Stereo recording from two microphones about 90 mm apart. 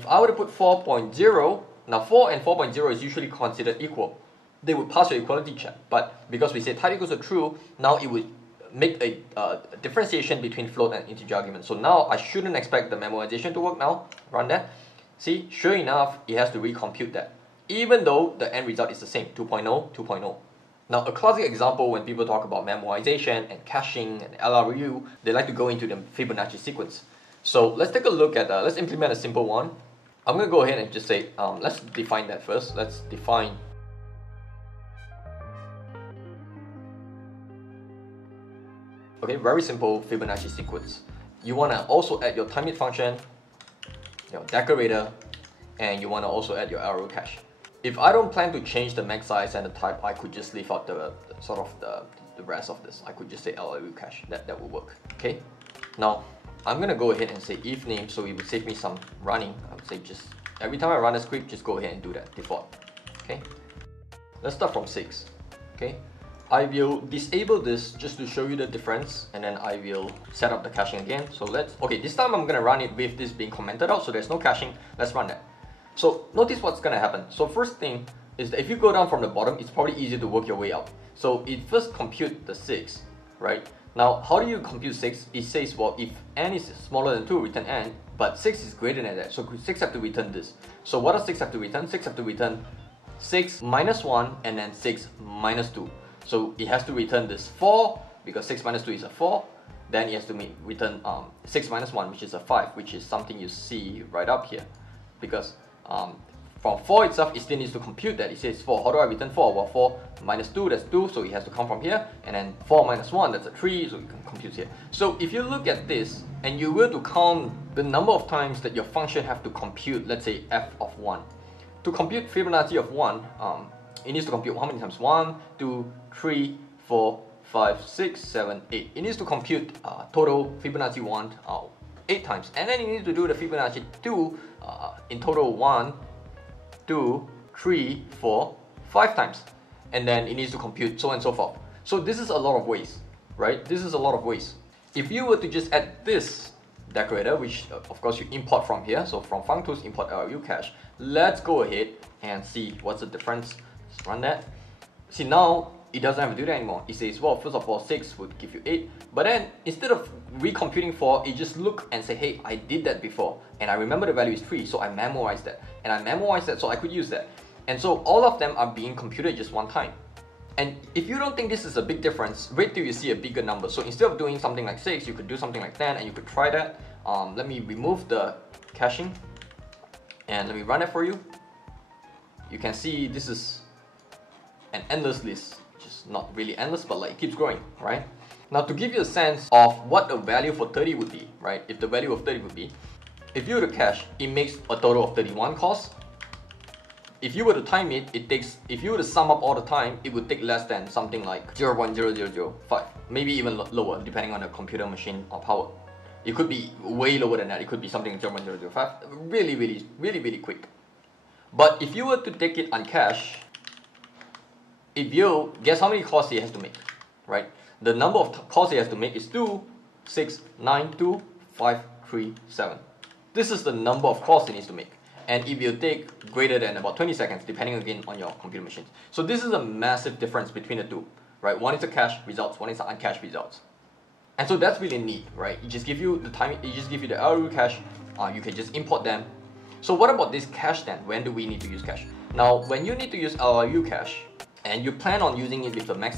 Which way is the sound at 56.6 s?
5° left (ahead or behind).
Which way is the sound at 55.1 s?
25° left (ahead or behind).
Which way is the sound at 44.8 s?
10° left (ahead or behind).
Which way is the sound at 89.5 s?
15° left (ahead or behind).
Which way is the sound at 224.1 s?
10° left (ahead or behind).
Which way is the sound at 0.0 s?
10° left (ahead or behind).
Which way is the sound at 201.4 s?
10° left (ahead or behind).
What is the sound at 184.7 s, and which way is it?
Speech, 10° left (ahead or behind).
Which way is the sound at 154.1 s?
10° left (ahead or behind).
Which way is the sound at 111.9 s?
15° left (ahead or behind).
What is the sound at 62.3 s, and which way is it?
Speech, 20° left (ahead or behind).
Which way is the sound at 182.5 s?
15° left (ahead or behind).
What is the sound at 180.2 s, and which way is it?
Speech, 15° left (ahead or behind).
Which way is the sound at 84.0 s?
15° left (ahead or behind).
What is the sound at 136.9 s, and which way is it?
Speech, 15° left (ahead or behind).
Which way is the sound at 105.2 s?
15° left (ahead or behind).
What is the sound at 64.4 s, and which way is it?
Speech, 10° left (ahead or behind).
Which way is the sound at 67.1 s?
10° left (ahead or behind).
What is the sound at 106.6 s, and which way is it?
Speech, 20° left (ahead or behind).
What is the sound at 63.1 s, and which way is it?
Music, 10° left (ahead or behind).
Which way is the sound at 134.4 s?
10° left (ahead or behind).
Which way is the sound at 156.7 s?
20° left (ahead or behind).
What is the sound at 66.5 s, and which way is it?
Speech, 10° left (ahead or behind).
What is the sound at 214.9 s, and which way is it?
A man's voice, 10° left (ahead or behind).